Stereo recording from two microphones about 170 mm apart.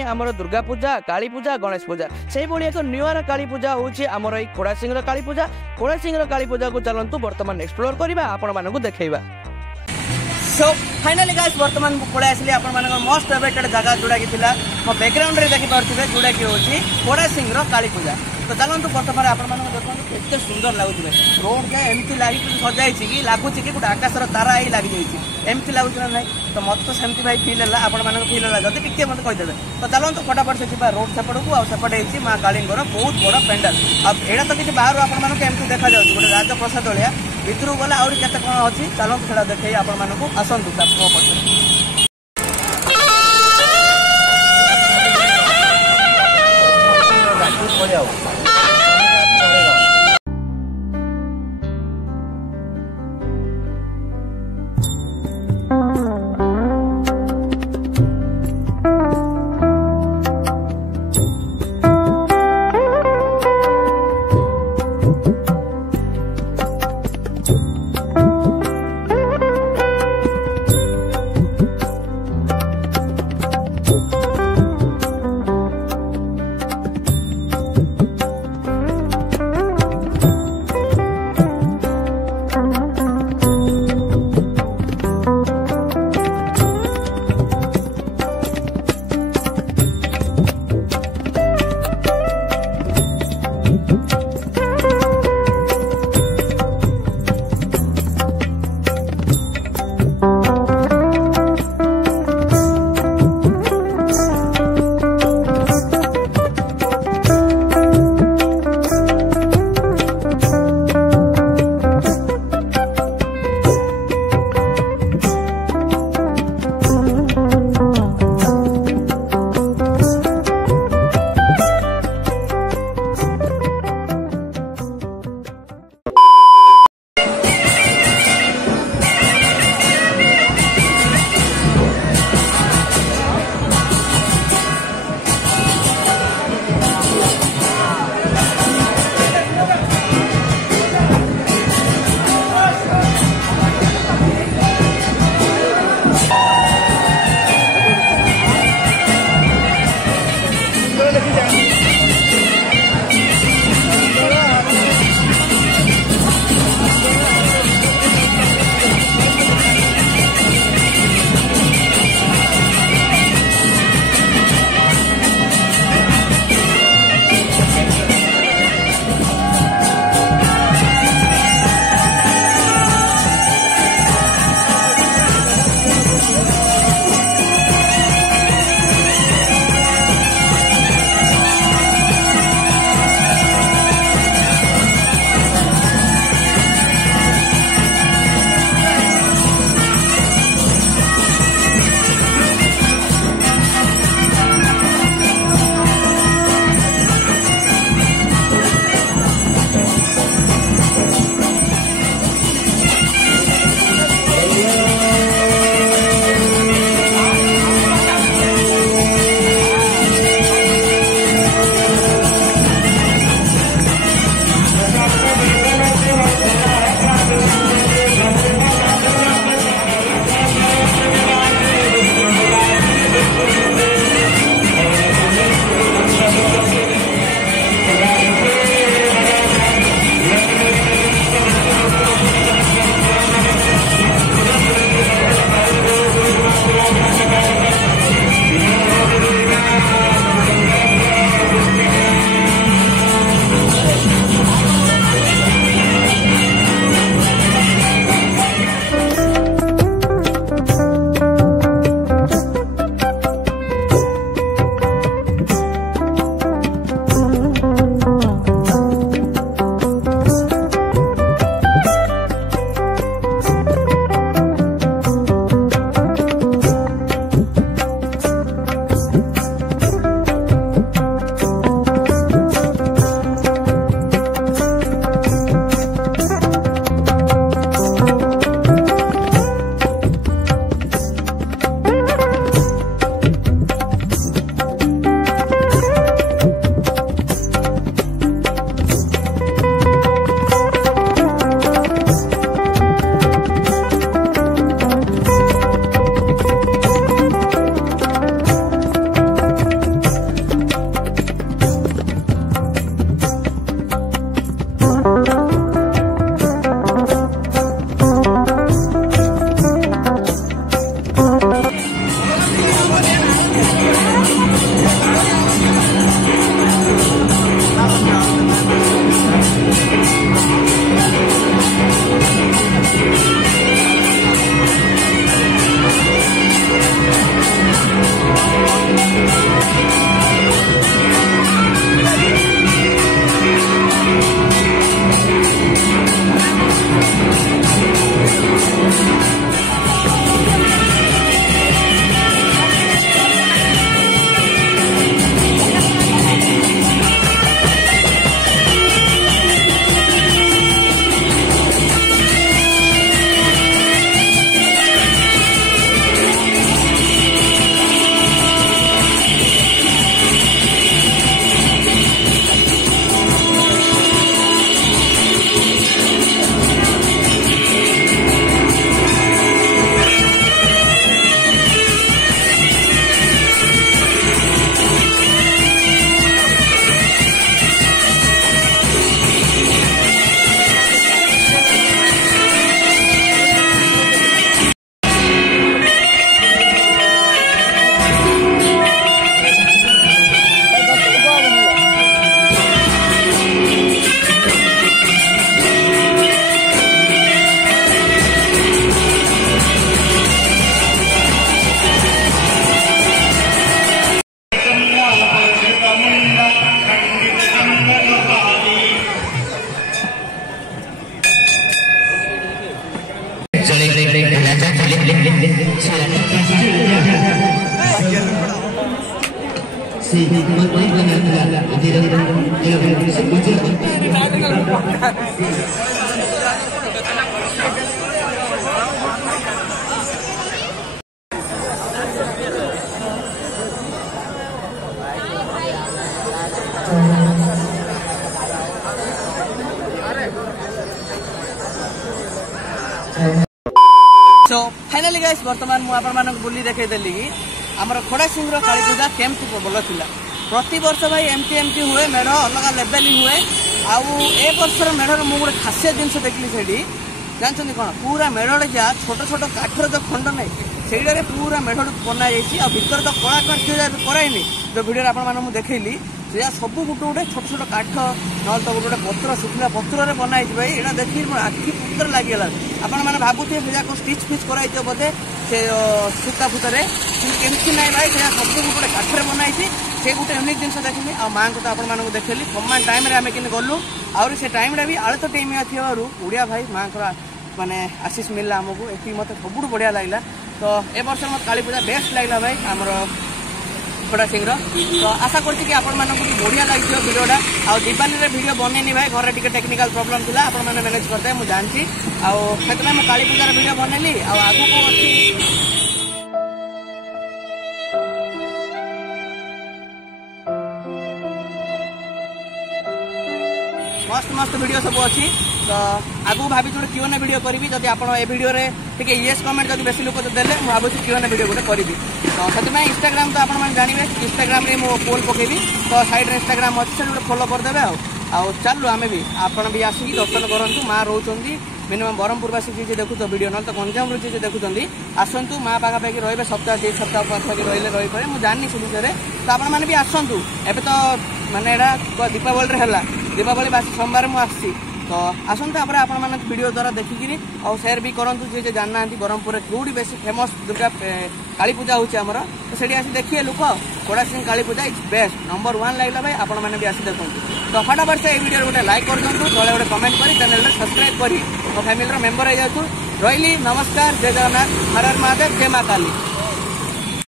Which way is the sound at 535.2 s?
20° left (ahead or behind).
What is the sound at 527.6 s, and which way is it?
Speech, 20° left (ahead or behind).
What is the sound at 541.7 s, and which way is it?
Speech, 15° left (ahead or behind).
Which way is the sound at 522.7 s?
20° left (ahead or behind).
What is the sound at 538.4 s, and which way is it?
Speech, 20° left (ahead or behind).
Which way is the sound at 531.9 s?
20° left (ahead or behind).